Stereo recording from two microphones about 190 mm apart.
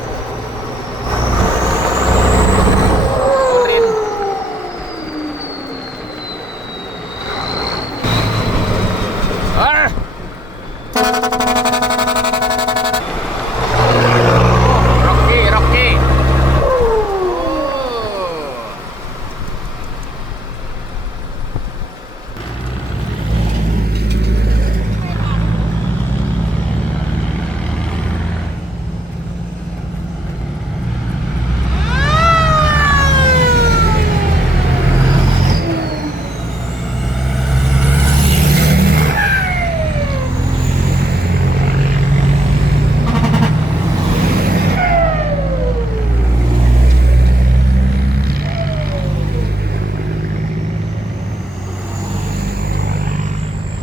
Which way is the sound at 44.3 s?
50° right (ahead or behind).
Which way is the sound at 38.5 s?
55° right (ahead or behind).